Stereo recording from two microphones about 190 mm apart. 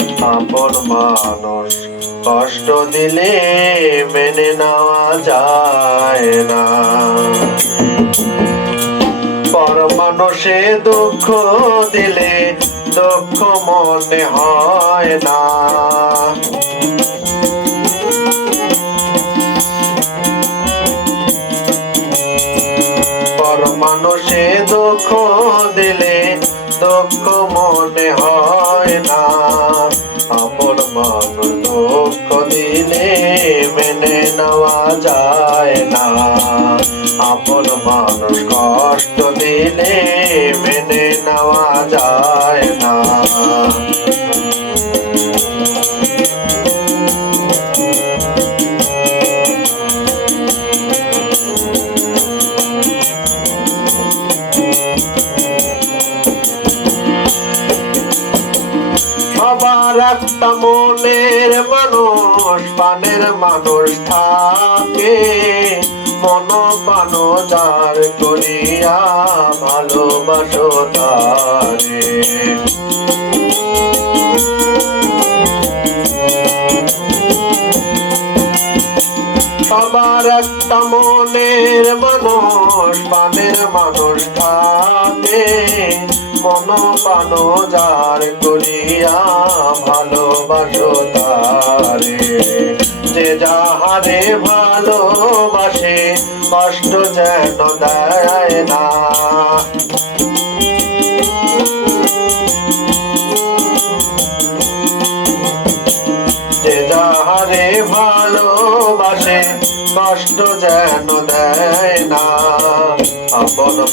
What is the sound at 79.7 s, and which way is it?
Music, 30° left (ahead or behind).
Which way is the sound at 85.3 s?
35° left (ahead or behind).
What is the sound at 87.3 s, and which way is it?
Music, 30° left (ahead or behind).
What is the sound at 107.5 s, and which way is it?
Music, 30° left (ahead or behind).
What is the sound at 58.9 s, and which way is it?
Music, 30° left (ahead or behind).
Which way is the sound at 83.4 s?
30° left (ahead or behind).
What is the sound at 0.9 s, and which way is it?
Music, 35° left (ahead or behind).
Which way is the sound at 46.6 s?
30° left (ahead or behind).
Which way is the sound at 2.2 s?
35° left (ahead or behind).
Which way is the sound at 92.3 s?
30° left (ahead or behind).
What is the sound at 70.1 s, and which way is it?
Music, 30° left (ahead or behind).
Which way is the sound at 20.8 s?
30° left (ahead or behind).